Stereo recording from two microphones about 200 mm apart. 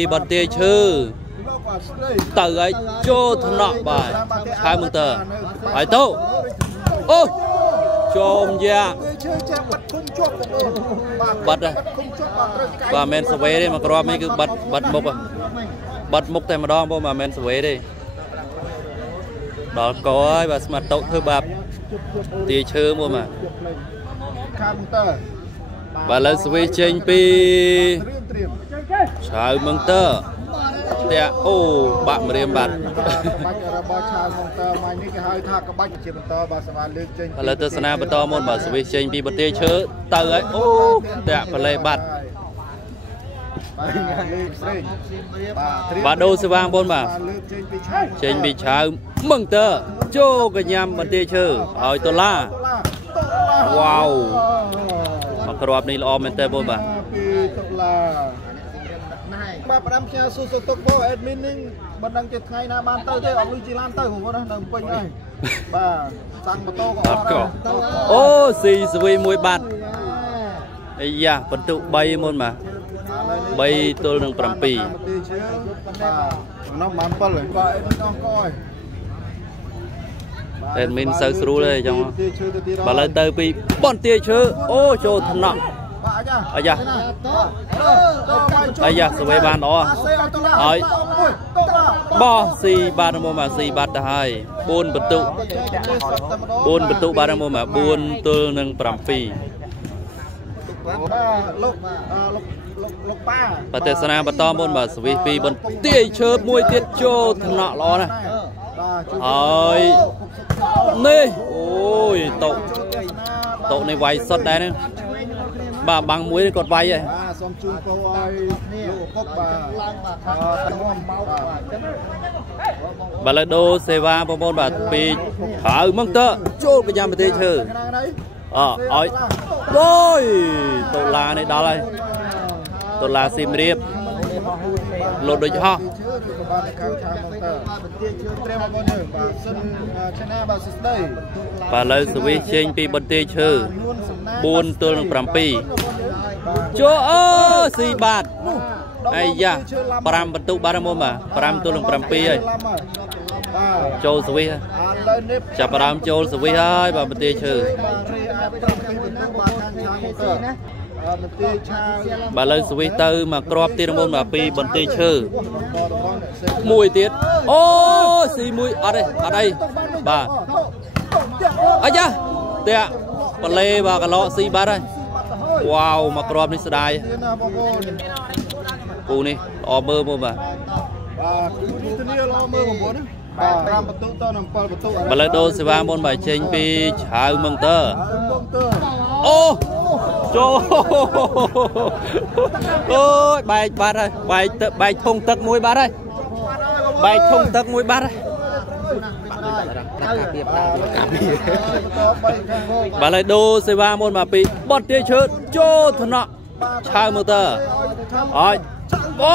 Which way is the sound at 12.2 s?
55° right (ahead or behind).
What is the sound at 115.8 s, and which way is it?
Speech, 5° left (ahead or behind).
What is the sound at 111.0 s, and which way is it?
Speech, 10° left (ahead or behind).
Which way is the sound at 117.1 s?
55° right (ahead or behind).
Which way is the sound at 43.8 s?
60° right (ahead or behind).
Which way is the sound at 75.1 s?
55° right (ahead or behind).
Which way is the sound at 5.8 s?
Centre (ahead or behind).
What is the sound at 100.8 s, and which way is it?
Speech, 55° right (ahead or behind).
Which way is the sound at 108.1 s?
55° right (ahead or behind).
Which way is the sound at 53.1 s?
50° right (ahead or behind).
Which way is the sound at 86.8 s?
55° right (ahead or behind).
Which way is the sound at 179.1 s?
5° left (ahead or behind).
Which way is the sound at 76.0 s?
55° right (ahead or behind).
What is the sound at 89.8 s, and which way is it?
Speech, 55° right (ahead or behind).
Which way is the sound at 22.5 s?
Centre (ahead or behind).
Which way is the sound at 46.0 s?
5° left (ahead or behind).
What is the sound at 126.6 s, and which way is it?
Speech, 15° left (ahead or behind).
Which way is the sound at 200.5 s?
55° left (ahead or behind).